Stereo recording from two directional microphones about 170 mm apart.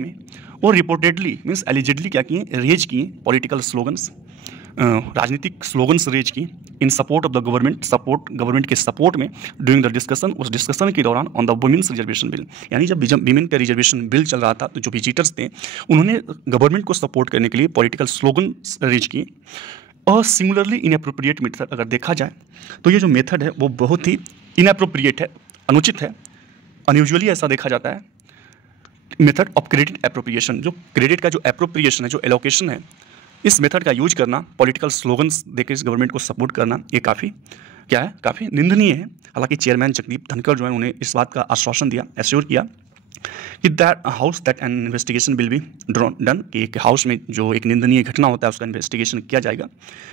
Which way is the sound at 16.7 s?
35° right (ahead or behind).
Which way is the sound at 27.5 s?
15° right (ahead or behind).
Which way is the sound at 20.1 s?
15° right (ahead or behind).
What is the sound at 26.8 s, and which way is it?
A man's voice, 45° right (ahead or behind).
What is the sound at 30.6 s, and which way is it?
Speech, 50° right (ahead or behind).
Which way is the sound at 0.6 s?
10° right (ahead or behind).